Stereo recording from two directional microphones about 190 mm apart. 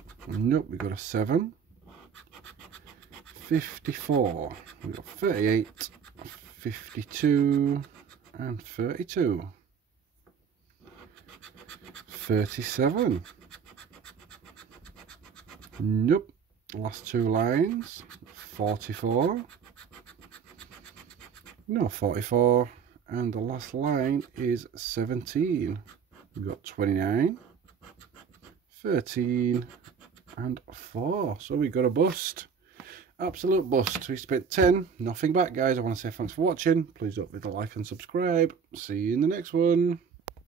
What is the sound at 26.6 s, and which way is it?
Speech, 45° right (ahead or behind).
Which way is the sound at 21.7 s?
40° right (ahead or behind).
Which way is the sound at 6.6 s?
45° right (ahead or behind).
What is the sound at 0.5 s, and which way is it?
Speech, 45° right (ahead or behind).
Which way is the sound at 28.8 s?
50° right (ahead or behind).